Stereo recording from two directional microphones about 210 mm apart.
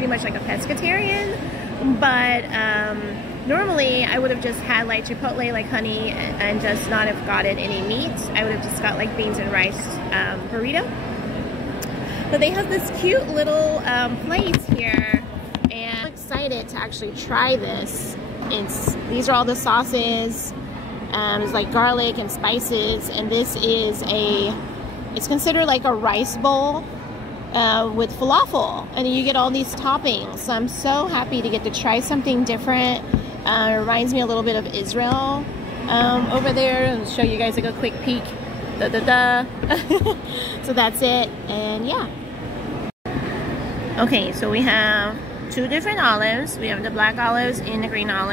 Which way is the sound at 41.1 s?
15° left (ahead or behind).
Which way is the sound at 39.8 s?
15° left (ahead or behind).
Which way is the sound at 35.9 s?
15° left (ahead or behind).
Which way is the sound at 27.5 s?
15° left (ahead or behind).